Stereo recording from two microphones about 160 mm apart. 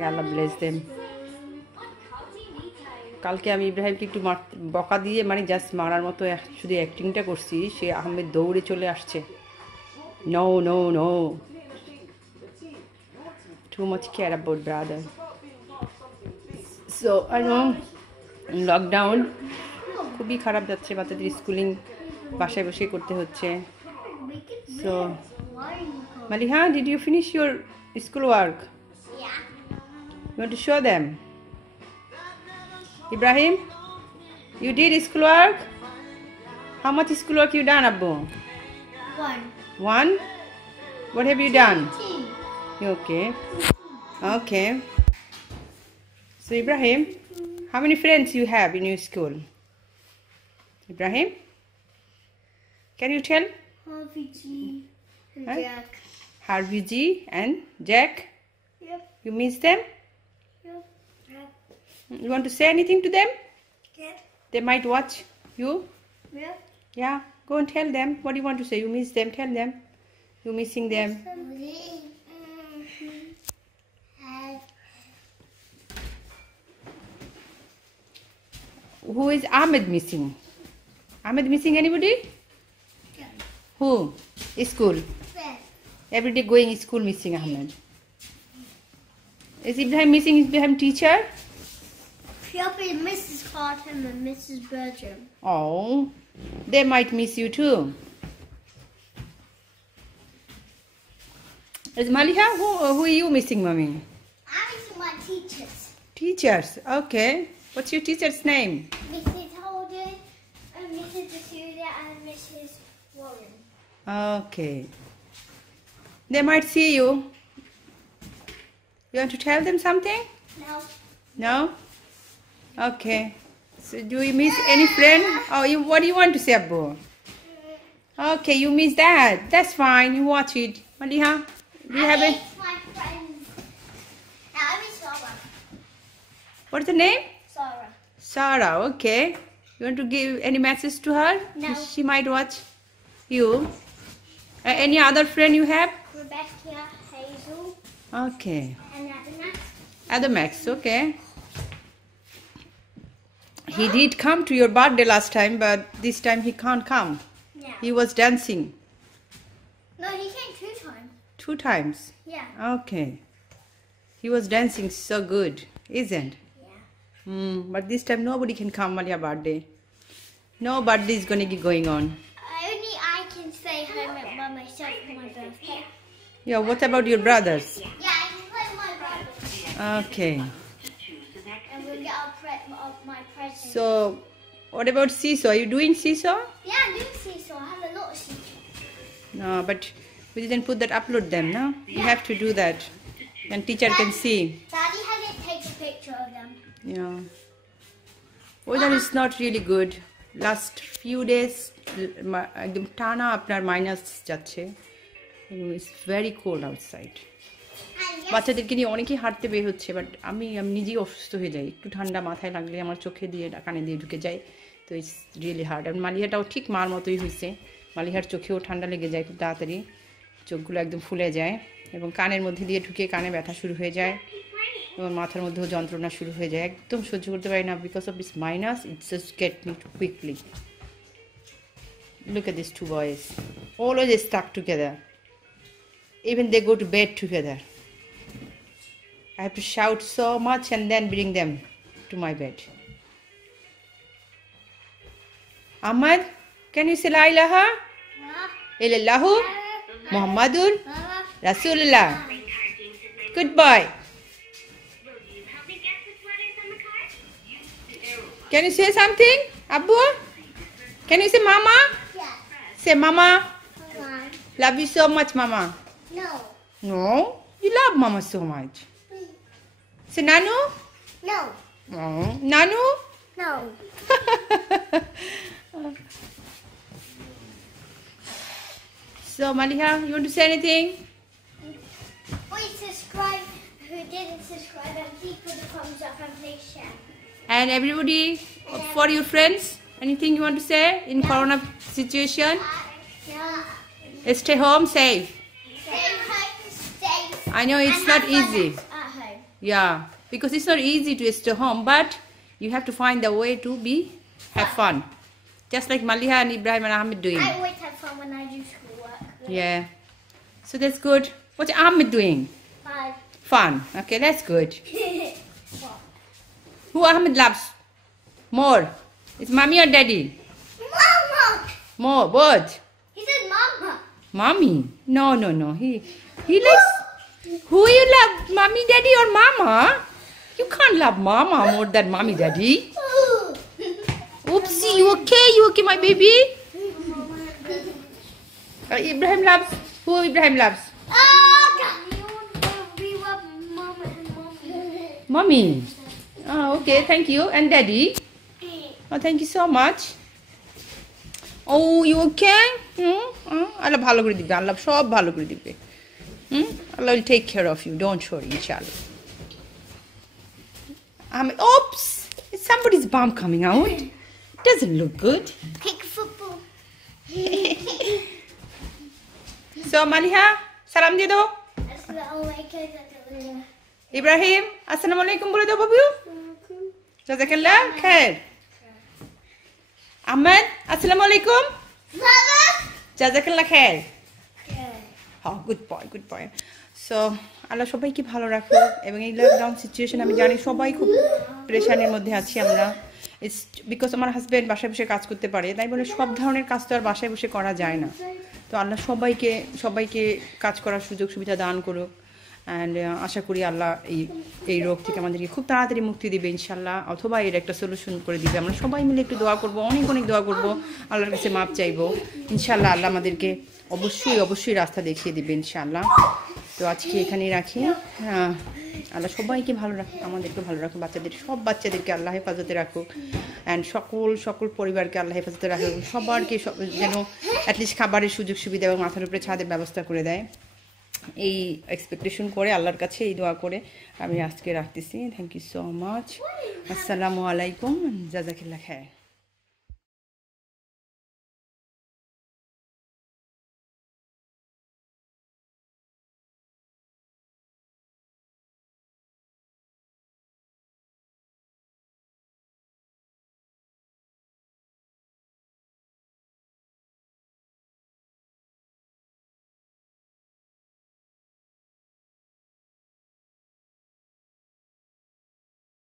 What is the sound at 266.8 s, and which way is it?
A woman's voice, centre (ahead or behind).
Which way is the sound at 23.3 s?
10° right (ahead or behind).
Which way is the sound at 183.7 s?
5° right (ahead or behind).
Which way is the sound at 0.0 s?
15° right (ahead or behind).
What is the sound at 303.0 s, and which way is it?
A woman's voice, centre (ahead or behind).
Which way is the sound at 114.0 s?
Centre (ahead or behind).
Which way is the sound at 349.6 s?
5° right (ahead or behind).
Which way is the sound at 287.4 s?
Centre (ahead or behind).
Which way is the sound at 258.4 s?
Centre (ahead or behind).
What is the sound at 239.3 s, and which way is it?
A woman's voice, centre (ahead or behind).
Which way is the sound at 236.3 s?
Centre (ahead or behind).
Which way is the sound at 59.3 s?
5° right (ahead or behind).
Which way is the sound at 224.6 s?
25° right (ahead or behind).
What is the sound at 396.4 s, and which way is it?
Speech, centre (ahead or behind).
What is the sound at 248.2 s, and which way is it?
Babbling, centre (ahead or behind).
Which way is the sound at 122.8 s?
Centre (ahead or behind).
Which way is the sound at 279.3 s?
5° right (ahead or behind).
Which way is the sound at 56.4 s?
5° right (ahead or behind).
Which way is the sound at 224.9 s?
Centre (ahead or behind).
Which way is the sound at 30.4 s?
10° right (ahead or behind).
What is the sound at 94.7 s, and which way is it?
A woman's voice, 5° left (ahead or behind).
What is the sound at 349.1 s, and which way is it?
A woman's voice, 5° right (ahead or behind).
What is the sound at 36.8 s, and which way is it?
Speech, 10° right (ahead or behind).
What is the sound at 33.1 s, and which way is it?
Speech, 10° right (ahead or behind).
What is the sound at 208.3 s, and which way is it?
Speech, centre (ahead or behind).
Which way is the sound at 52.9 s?
5° right (ahead or behind).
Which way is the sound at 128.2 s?
5° right (ahead or behind).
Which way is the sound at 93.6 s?
5° left (ahead or behind).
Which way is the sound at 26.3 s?
10° right (ahead or behind).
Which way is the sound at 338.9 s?
10° right (ahead or behind).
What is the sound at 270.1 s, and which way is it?
A woman's voice, centre (ahead or behind).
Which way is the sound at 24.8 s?
10° right (ahead or behind).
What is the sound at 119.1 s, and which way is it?
A woman's voice, centre (ahead or behind).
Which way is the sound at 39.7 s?
10° right (ahead or behind).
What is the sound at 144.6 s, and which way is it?
Speech, centre (ahead or behind).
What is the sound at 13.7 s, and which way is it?
A woman's voice, 10° right (ahead or behind).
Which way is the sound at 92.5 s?
10° left (ahead or behind).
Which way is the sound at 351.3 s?
Centre (ahead or behind).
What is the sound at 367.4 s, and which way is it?
Laughter, 45° left (ahead or behind).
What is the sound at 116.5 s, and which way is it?
A woman's voice, centre (ahead or behind).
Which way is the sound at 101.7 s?
10° right (ahead or behind).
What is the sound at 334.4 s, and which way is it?
A woman's voice, centre (ahead or behind).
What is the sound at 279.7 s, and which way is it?
A woman's voice, 5° right (ahead or behind).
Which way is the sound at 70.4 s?
5° right (ahead or behind).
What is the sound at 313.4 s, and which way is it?
A woman's voice, centre (ahead or behind).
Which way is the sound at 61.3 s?
10° right (ahead or behind).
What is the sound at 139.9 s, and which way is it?
Speech, centre (ahead or behind).